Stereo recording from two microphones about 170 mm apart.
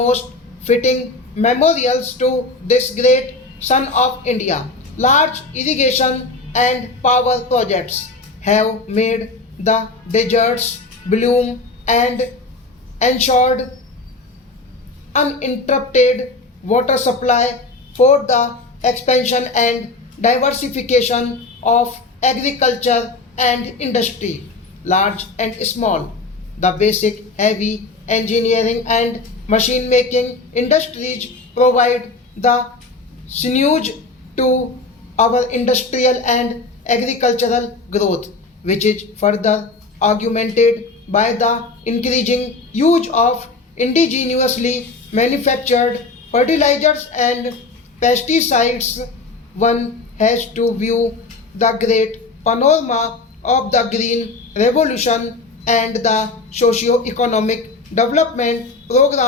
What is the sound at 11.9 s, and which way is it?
Speech, 40° left (ahead or behind).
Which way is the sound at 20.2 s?
40° left (ahead or behind).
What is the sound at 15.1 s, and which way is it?
A man's voice, 40° left (ahead or behind).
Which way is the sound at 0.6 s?
40° left (ahead or behind).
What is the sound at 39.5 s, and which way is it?
Speech, 45° left (ahead or behind).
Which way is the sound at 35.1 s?
40° left (ahead or behind).